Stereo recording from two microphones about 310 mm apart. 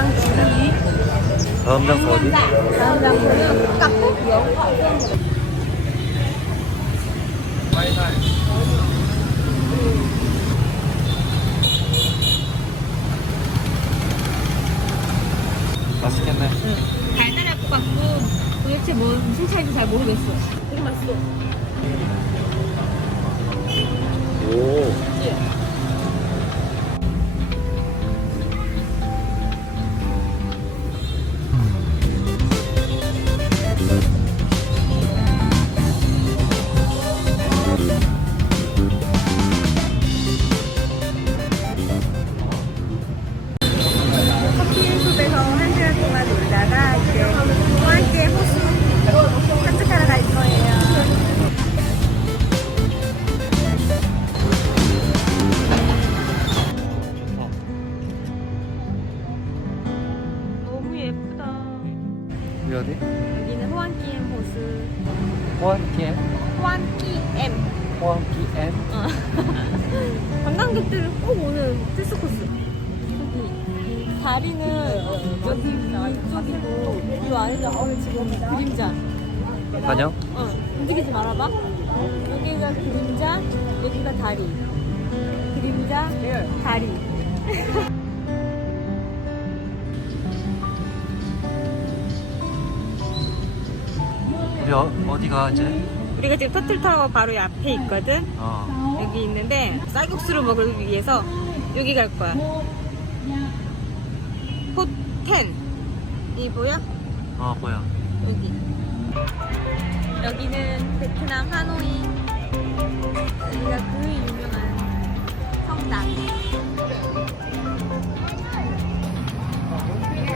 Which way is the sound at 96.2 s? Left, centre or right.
Right.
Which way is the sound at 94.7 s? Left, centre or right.
Centre.